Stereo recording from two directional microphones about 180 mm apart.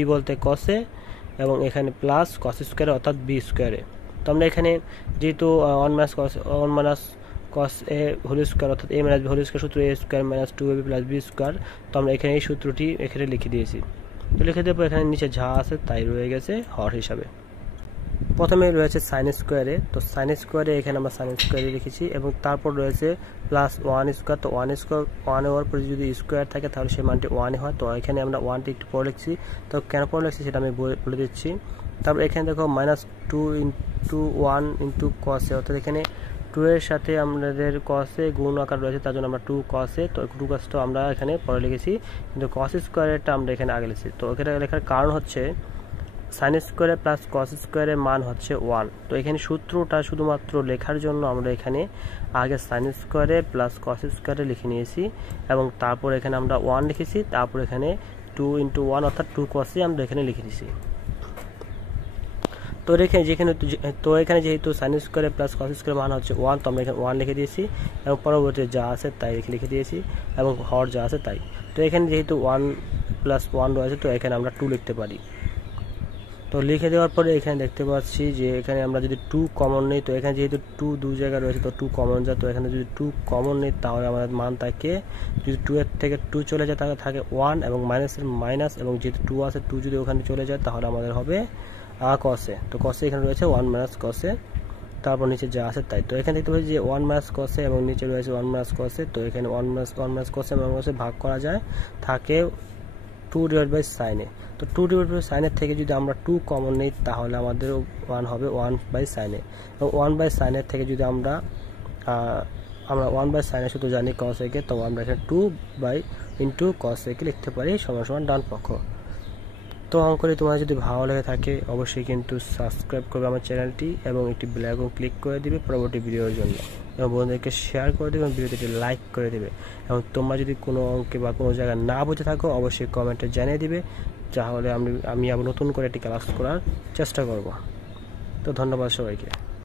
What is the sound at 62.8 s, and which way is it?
Speech, 15° right (ahead or behind).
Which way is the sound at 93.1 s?
20° right (ahead or behind).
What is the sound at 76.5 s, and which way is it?
Speech, 15° right (ahead or behind).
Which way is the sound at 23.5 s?
15° right (ahead or behind).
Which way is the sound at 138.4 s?
15° right (ahead or behind).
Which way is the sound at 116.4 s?
20° right (ahead or behind).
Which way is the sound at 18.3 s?
20° right (ahead or behind).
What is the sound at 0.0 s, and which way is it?
Speech, centre (ahead or behind).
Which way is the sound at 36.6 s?
Centre (ahead or behind).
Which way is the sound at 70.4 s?
15° right (ahead or behind).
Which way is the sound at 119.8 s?
25° right (ahead or behind).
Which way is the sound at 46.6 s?
10° right (ahead or behind).